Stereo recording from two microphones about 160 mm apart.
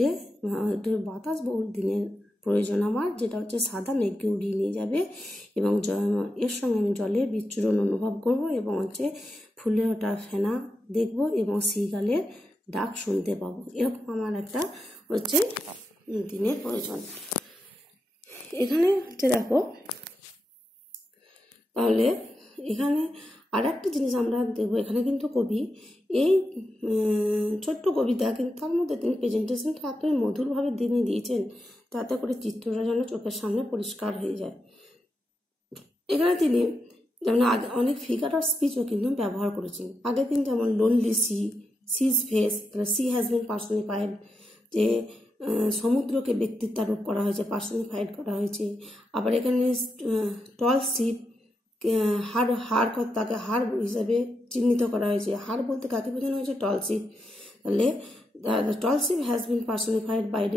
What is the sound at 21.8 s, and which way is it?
A woman's voice, 5° left (ahead or behind).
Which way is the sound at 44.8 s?
Centre (ahead or behind).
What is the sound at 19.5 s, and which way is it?
Speech, 15° right (ahead or behind).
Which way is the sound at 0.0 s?
Centre (ahead or behind).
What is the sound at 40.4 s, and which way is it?
Speech, 5° left (ahead or behind).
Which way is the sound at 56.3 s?
5° left (ahead or behind).